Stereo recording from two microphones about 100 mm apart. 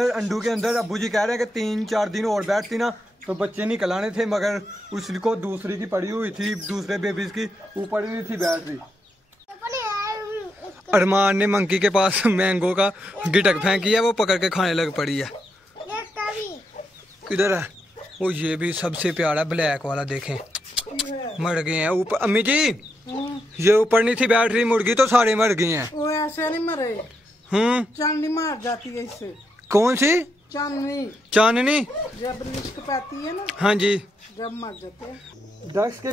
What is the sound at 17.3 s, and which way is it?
Speech, 25° right (ahead or behind).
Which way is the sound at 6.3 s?
5° right (ahead or behind).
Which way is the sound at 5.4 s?
20° right (ahead or behind).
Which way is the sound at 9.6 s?
30° right (ahead or behind).